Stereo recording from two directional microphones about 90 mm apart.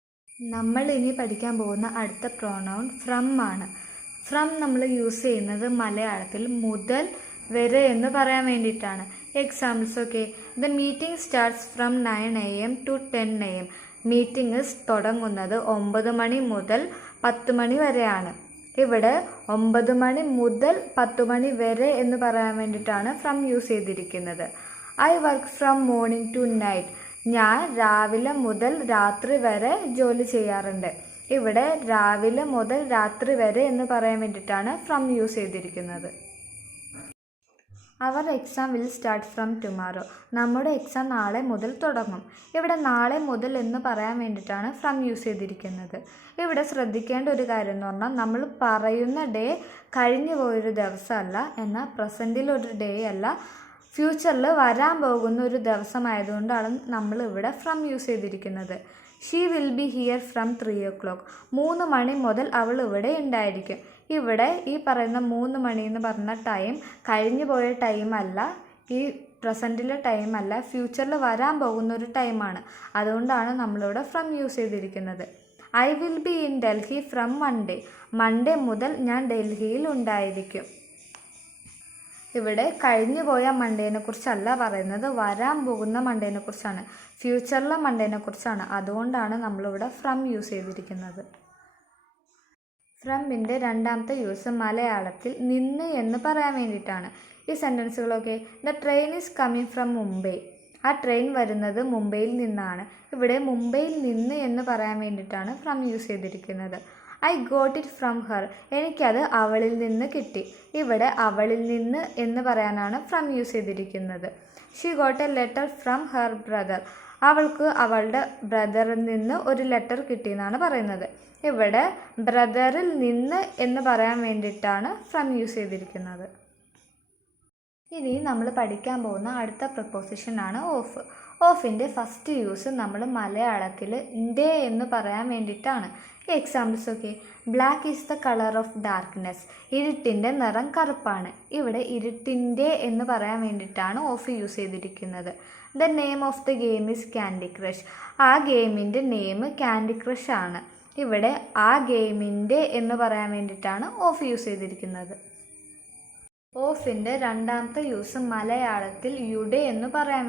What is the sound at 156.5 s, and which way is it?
A woman's voice, 35° left (ahead or behind).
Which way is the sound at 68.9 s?
25° left (ahead or behind).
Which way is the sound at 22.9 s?
20° left (ahead or behind).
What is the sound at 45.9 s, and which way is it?
A woman's voice, 30° left (ahead or behind).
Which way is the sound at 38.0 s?
35° left (ahead or behind).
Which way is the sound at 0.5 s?
35° left (ahead or behind).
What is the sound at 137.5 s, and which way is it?
A woman's voice, 35° left (ahead or behind).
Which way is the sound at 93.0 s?
45° left (ahead or behind).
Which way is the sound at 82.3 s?
35° left (ahead or behind).